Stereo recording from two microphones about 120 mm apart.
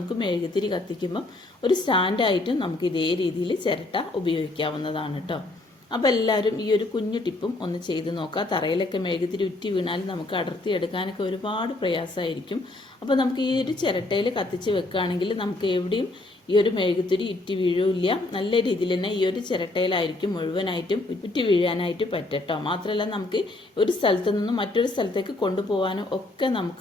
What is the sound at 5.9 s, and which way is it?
Speech, 30° left (ahead or behind).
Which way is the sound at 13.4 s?
40° left (ahead or behind).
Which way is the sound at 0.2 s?
40° left (ahead or behind).